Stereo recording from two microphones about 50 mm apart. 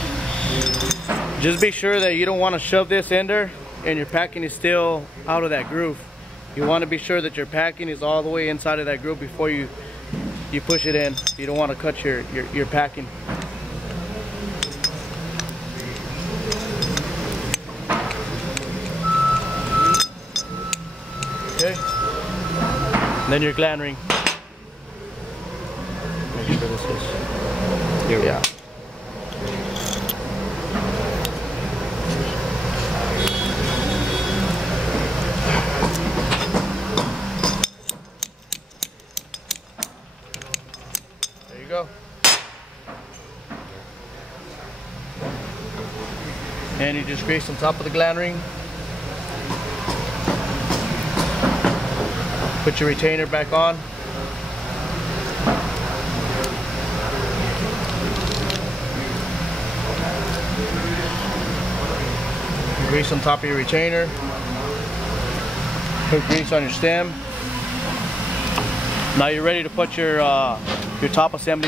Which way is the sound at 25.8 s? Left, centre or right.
Centre.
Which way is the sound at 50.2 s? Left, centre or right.
Centre.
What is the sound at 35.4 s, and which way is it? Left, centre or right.
Vehicle, centre.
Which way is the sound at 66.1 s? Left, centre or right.
Left.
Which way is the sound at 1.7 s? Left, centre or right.
Left.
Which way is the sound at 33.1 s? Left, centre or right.
Centre.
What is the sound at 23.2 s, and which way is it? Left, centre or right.
Speech, left.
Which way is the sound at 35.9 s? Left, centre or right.
Centre.